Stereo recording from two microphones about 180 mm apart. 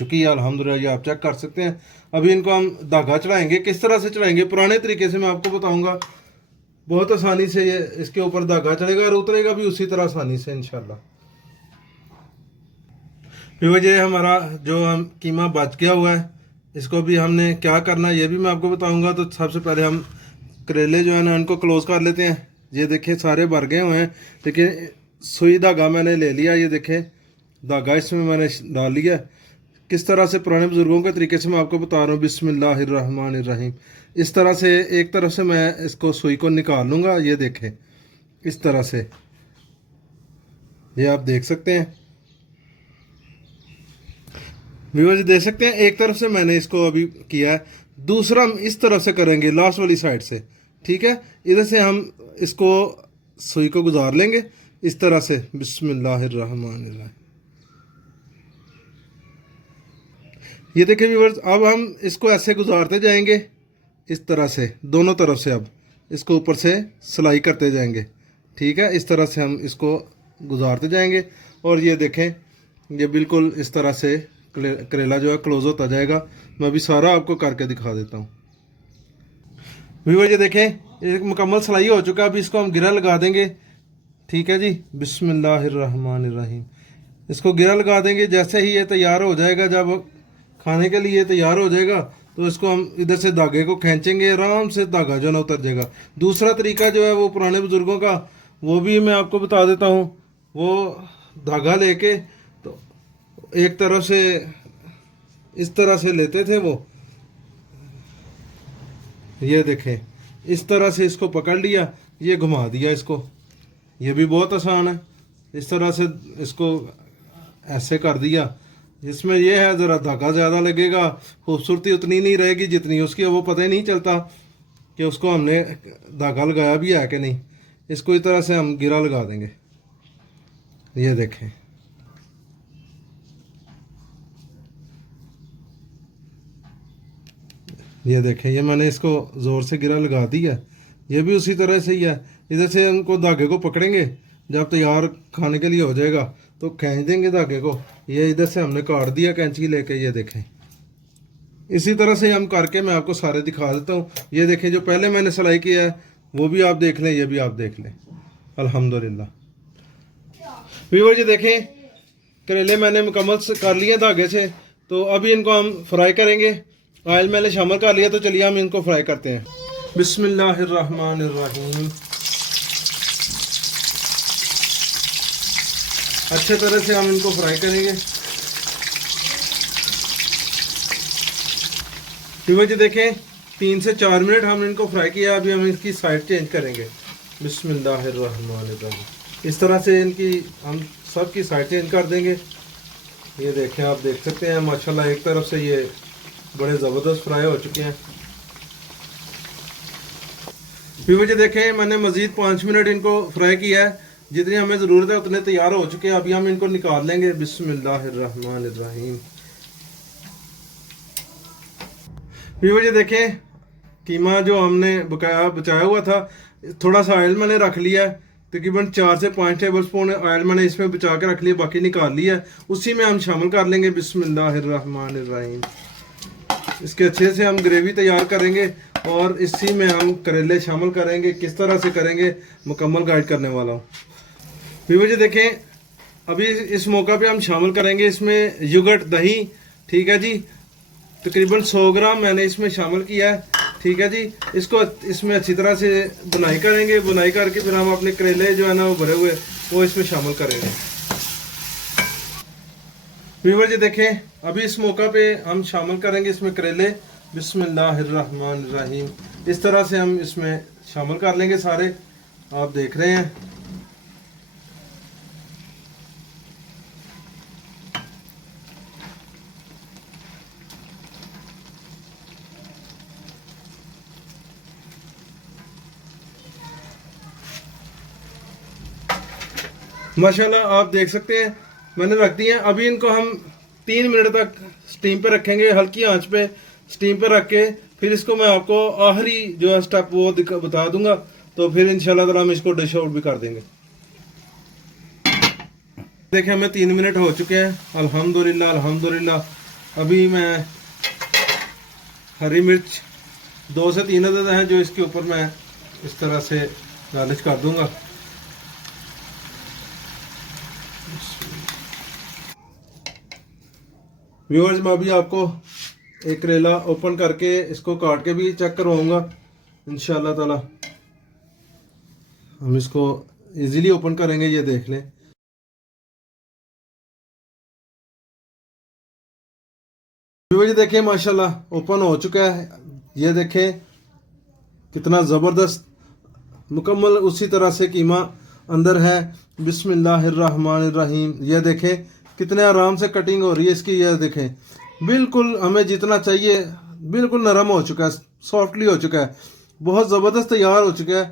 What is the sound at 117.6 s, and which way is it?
A man's voice, 40° right (ahead or behind).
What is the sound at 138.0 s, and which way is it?
Speech, 40° right (ahead or behind).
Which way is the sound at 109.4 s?
35° right (ahead or behind).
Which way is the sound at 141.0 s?
50° right (ahead or behind).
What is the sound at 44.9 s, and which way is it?
A man's voice, 50° right (ahead or behind).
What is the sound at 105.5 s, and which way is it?
Speech, 45° right (ahead or behind).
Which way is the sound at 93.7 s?
55° right (ahead or behind).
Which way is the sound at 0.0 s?
60° right (ahead or behind).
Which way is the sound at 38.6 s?
65° right (ahead or behind).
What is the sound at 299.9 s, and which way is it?
Speech, 90° right.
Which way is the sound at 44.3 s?
45° right (ahead or behind).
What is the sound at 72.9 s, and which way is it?
Speech, 70° right (ahead or behind).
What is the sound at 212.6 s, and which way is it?
Speech, 65° right (ahead or behind).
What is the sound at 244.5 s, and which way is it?
Speech, 75° right (ahead or behind).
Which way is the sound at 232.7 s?
65° right (ahead or behind).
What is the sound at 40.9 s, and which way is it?
Speech, 55° right (ahead or behind).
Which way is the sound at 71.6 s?
65° right (ahead or behind).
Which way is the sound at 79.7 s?
50° right (ahead or behind).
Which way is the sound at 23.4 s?
55° right (ahead or behind).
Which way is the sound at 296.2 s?
50° right (ahead or behind).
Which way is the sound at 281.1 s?
65° right (ahead or behind).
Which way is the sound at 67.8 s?
50° right (ahead or behind).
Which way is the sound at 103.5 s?
45° right (ahead or behind).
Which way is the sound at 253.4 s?
60° right (ahead or behind).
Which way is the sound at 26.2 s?
65° right (ahead or behind).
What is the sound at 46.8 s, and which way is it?
Speech, 50° right (ahead or behind).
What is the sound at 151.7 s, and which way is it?
A man's voice, 45° right (ahead or behind).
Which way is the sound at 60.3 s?
50° right (ahead or behind).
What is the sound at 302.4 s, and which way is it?
Speech, 55° right (ahead or behind).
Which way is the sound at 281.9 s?
85° right.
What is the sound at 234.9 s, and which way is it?
A man's voice, 65° right (ahead or behind).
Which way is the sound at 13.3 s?
40° right (ahead or behind).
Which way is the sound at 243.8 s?
75° right (ahead or behind).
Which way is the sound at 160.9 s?
45° right (ahead or behind).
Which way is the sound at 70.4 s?
60° right (ahead or behind).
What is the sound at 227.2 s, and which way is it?
Speech, 65° right (ahead or behind).